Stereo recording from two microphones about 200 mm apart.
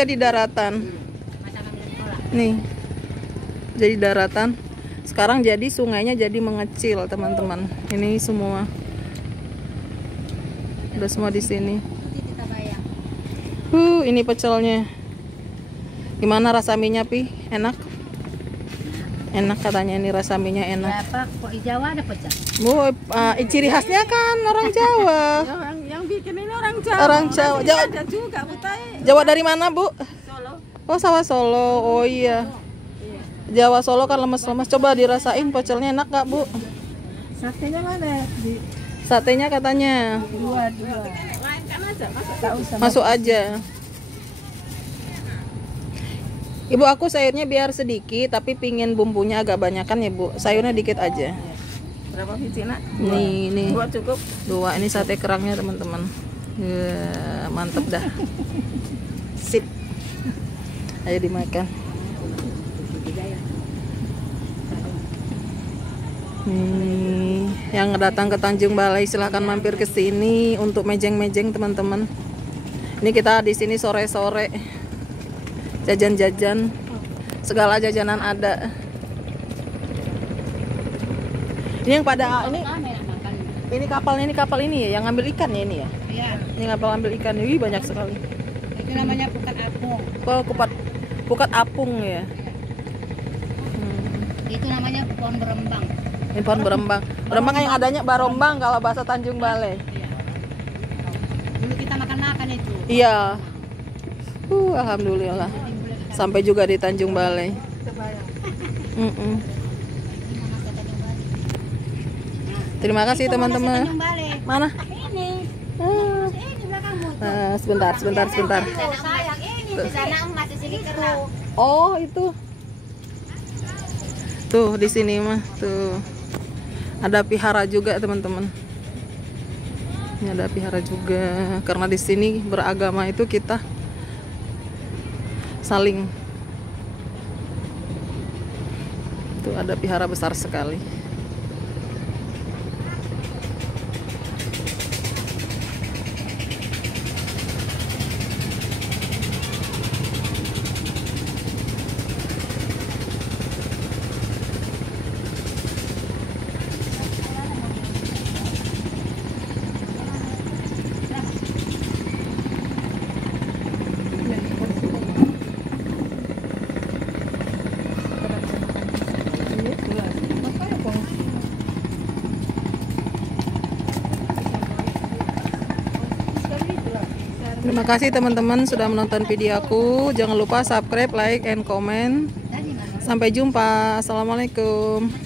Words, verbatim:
Di daratan. Nih. Jadi daratan. Sekarang jadi sungainya jadi mengecil, teman-teman. Ini semua. Udah semua di sini. Uh, ini pecelnya. Gimana rasa mie-nya, Pi? Enak? Enak katanya ini rasa mie-nya enak. Apa? Kok di Jawa ada pecel? Bu, uh, ciri khasnya kan orang Jawa. yang, yang bikin ini orang Jawa. Orang Jawa. Jawa ada juga, Bu Tay. Jawa dari mana, Bu? Solo. Oh, Sawah Solo. Oh iya. Jawa Solo kan lemes-lemes. Coba dirasain pecelnya enak gak, Bu? Satenya mana? Di... Satenya katanya. Dua, dua. Masuk aja. Ibu, aku sayurnya biar sedikit, tapi pingin bumbunya agak banyakan ya, Bu. Sayurnya dikit aja. Berapa biji, Nak? Nih, nih. Dua cukup. Dua. Ini sate kerangnya, teman-teman. Ya, mantep dah. Sip. Ayo dimakan. Nih, yang datang ke Tanjung Balai silahkan mampir ke sini untuk mejeng-mejeng, teman-teman. Ini kita di sini sore-sore. Jajan-jajan, segala jajanan ada. Ini yang pada ini ini kapalnya ini kapal ini ya, yang ngambil ikan ya ini ya. Iya. Ini kapal ngambil ikan, ini banyak sekali. Itu namanya pukat apung. Oh, pukat pukat apung ya. Hmm. Itu namanya pohon berembang. Ini pohon berembang. Berembang yang adanya barombang kalau bahasa Tanjung Balai. Iya. Dulu kita makan-makan itu. Iya. Uh, alhamdulillah. Sampai juga di Tanjung Balai. Mm -mm. Terima kasih teman-teman. Mana? Ini. Ah. Nah, sebentar, sebentar, sebentar. Oh, itu. Tuh di sini mah tuh. Ada pihara juga, teman-teman. Ini ada pihara juga. Karena di sini beragama itu kita saling. Tuh ada pihara besar sekali. Terima kasih teman-teman sudah menonton video aku. Jangan lupa subscribe, like, and comment. Sampai jumpa. Assalamualaikum.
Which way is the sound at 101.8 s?
25° right (ahead or behind).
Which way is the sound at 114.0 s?
35° right (ahead or behind).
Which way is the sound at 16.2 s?
Centre (ahead or behind).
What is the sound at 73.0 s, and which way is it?
Speech, 5° left (ahead or behind).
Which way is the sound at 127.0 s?
Centre (ahead or behind).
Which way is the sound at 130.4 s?
5° left (ahead or behind).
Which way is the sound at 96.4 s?
5° left (ahead or behind).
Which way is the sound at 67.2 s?
5° left (ahead or behind).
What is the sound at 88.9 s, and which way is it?
Speech, 45° right (ahead or behind).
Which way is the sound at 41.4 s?
50° left (ahead or behind).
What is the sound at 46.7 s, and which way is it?
Speech, 5° left (ahead or behind).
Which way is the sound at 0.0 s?
Centre (ahead or behind).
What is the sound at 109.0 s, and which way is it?
Speech, 5° left (ahead or behind).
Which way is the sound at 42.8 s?
Centre (ahead or behind).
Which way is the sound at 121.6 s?
25° left (ahead or behind).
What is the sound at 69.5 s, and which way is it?
Speech, centre (ahead or behind).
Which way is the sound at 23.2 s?
5° right (ahead or behind).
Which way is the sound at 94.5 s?
40° right (ahead or behind).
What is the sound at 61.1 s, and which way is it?
Speech, centre (ahead or behind).